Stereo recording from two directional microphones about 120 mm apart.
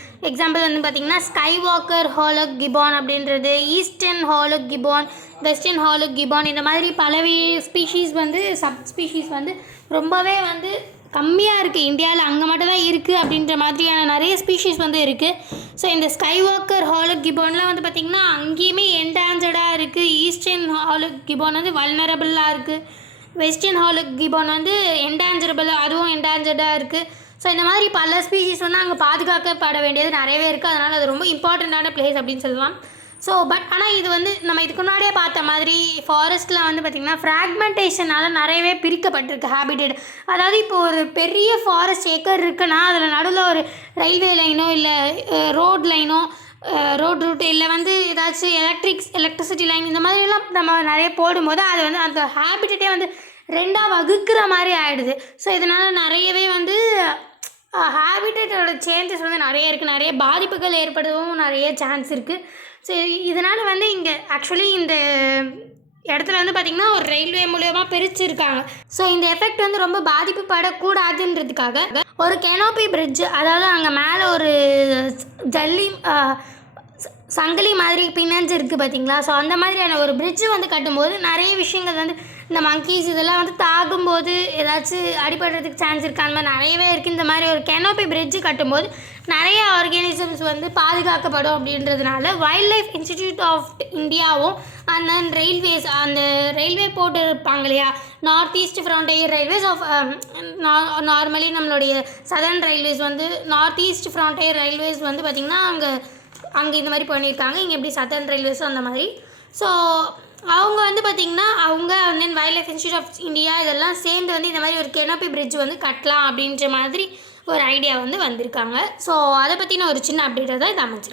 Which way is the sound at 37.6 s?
5° right (ahead or behind).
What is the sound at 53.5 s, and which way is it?
Speech, 35° right (ahead or behind).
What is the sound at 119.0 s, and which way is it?
A woman's voice, 25° right (ahead or behind).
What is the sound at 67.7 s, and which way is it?
A woman's voice, 55° right (ahead or behind).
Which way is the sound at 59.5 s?
40° right (ahead or behind).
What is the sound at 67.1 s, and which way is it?
A woman's voice, 90° right.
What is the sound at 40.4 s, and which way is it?
A woman's voice, 10° right (ahead or behind).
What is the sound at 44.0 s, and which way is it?
Speech, 30° right (ahead or behind).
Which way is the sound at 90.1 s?
25° right (ahead or behind).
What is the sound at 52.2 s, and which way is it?
Speech, 40° right (ahead or behind).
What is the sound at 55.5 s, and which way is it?
A woman's voice, 25° right (ahead or behind).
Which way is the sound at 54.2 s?
5° right (ahead or behind).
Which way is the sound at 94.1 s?
40° right (ahead or behind).